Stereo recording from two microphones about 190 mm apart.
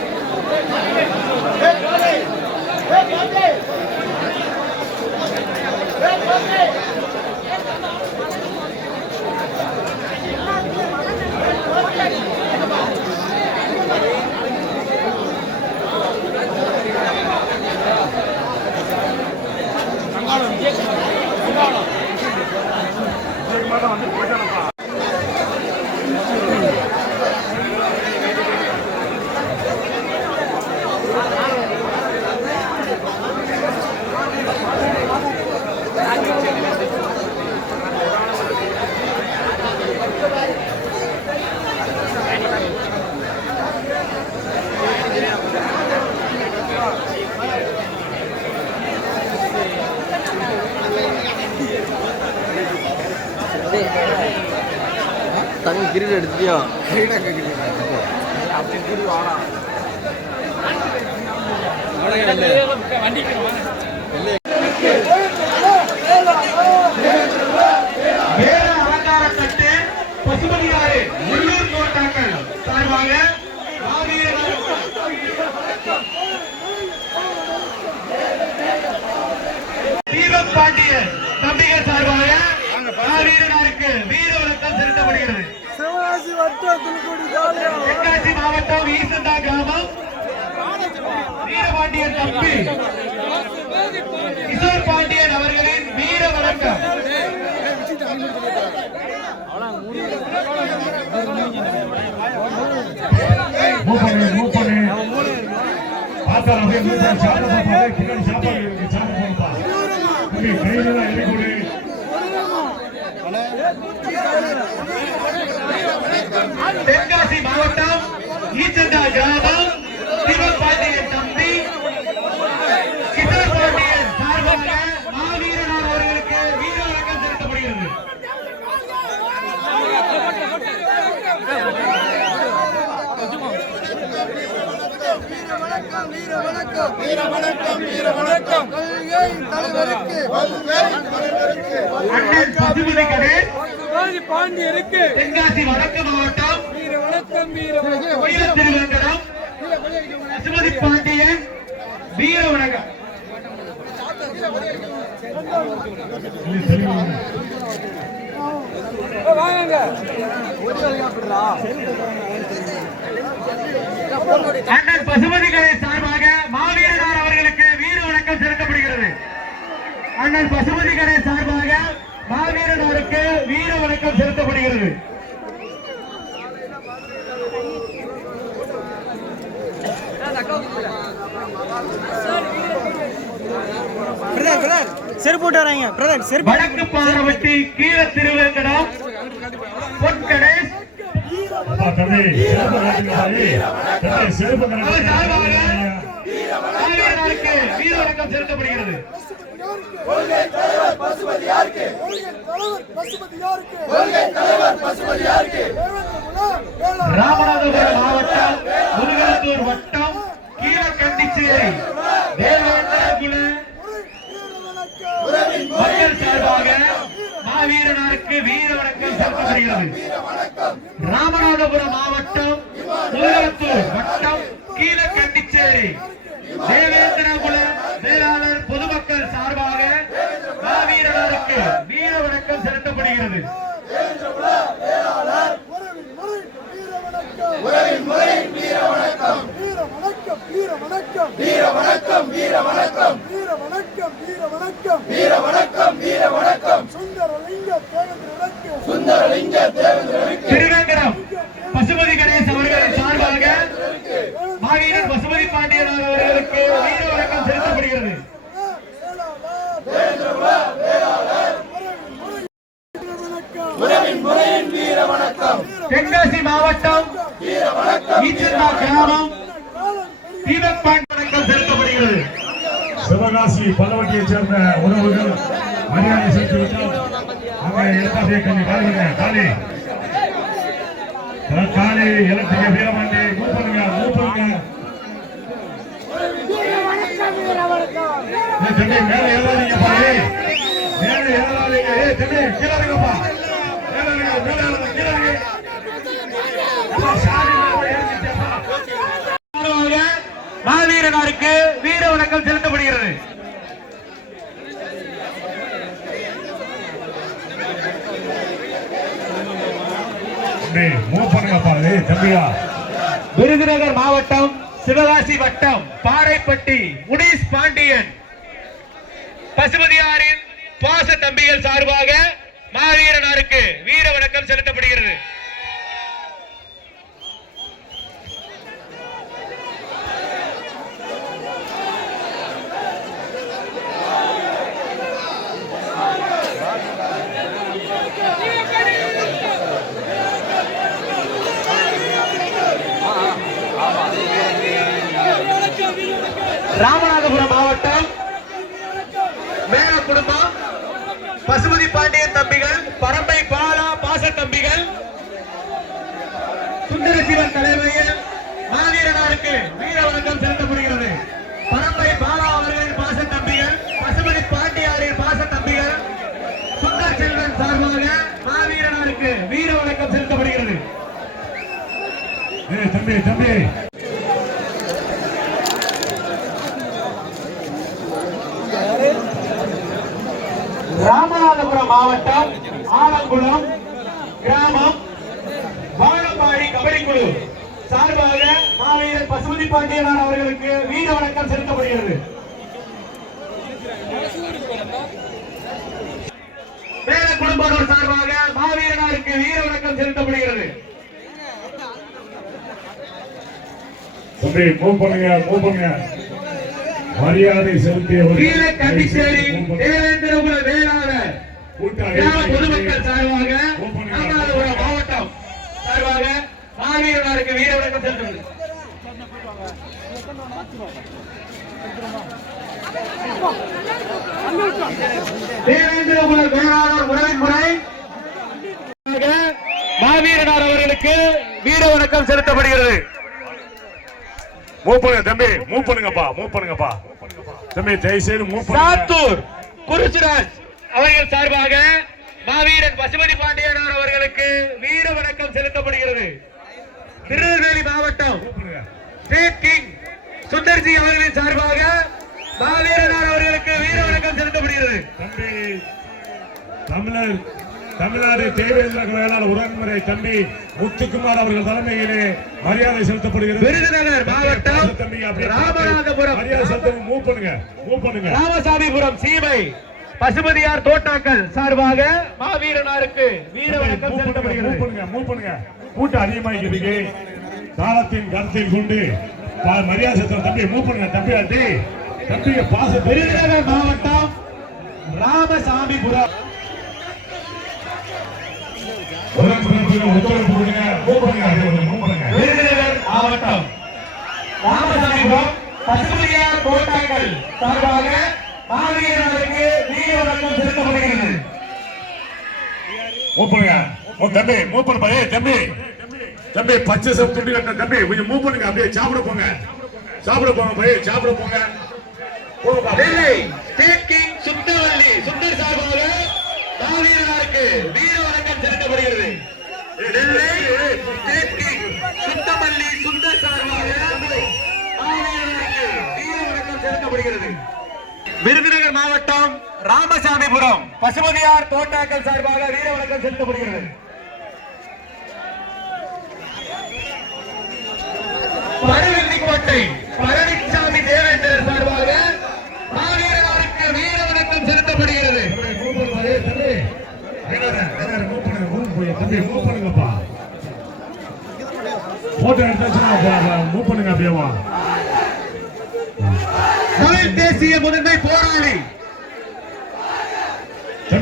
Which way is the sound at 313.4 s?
30° right (ahead or behind).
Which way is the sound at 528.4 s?
20° right (ahead or behind).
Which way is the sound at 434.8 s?
15° right (ahead or behind).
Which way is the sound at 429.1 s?
40° left (ahead or behind).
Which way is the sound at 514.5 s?
25° left (ahead or behind).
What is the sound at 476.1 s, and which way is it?
A man's voice, 5° left (ahead or behind).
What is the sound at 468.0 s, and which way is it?
A man's voice, 40° right (ahead or behind).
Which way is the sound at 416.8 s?
55° right (ahead or behind).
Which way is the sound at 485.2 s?
60° right (ahead or behind).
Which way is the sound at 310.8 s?
70° right (ahead or behind).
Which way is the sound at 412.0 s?
65° right (ahead or behind).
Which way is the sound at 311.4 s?
55° right (ahead or behind).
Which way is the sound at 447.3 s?
55° right (ahead or behind).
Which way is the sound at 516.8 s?
25° left (ahead or behind).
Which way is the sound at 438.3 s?
25° right (ahead or behind).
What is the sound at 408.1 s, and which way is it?
A man's voice, 65° right (ahead or behind).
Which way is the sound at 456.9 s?
70° right (ahead or behind).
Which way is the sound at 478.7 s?
40° right (ahead or behind).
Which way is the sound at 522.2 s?
60° left (ahead or behind).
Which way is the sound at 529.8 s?
35° right (ahead or behind).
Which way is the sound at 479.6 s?
55° right (ahead or behind).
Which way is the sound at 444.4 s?
50° right (ahead or behind).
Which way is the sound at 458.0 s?
70° right (ahead or behind).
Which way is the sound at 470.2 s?
Centre (ahead or behind).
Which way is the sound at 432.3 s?
5° left (ahead or behind).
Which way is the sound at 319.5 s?
65° right (ahead or behind).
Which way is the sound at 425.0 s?
35° left (ahead or behind).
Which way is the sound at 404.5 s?
55° right (ahead or behind).